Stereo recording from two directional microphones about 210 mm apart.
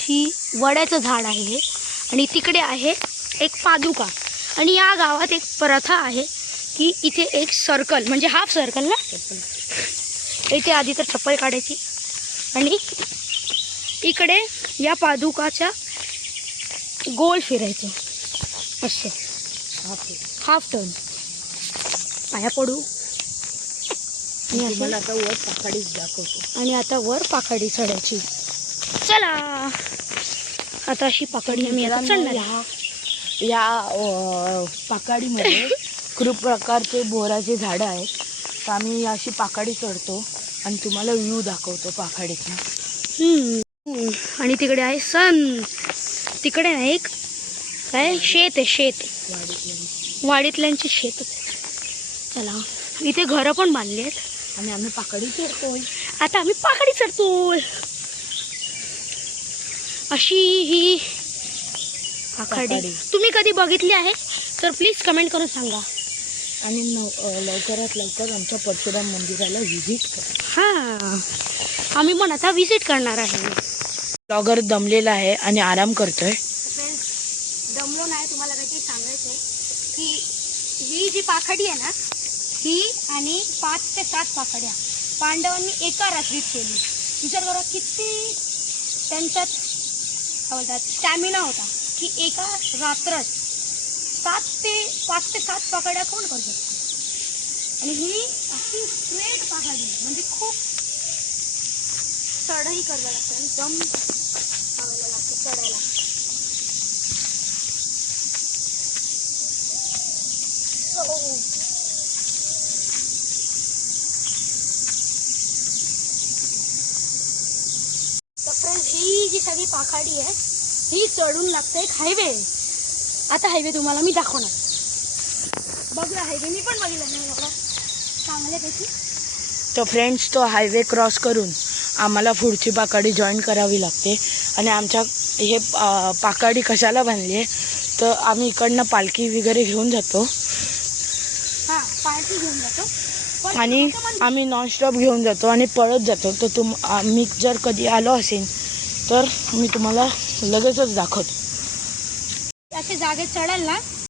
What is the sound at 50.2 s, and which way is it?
Speech, centre (ahead or behind).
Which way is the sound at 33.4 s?
5° left (ahead or behind).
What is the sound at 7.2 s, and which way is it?
Speech, 15° right (ahead or behind).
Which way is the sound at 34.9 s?
35° left (ahead or behind).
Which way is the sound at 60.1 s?
Centre (ahead or behind).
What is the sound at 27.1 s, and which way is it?
Speech, 15° right (ahead or behind).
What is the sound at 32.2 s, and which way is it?
Speech, 30° left (ahead or behind).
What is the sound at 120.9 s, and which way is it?
Speech, 20° right (ahead or behind).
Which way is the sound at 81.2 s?
5° right (ahead or behind).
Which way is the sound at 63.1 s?
5° right (ahead or behind).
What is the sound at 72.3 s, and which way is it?
Speech, 5° right (ahead or behind).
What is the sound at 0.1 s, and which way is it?
Speech, centre (ahead or behind).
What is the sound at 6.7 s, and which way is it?
Speech, 35° right (ahead or behind).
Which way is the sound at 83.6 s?
5° right (ahead or behind).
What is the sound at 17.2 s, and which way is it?
Speech, 5° left (ahead or behind).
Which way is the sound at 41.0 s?
5° right (ahead or behind).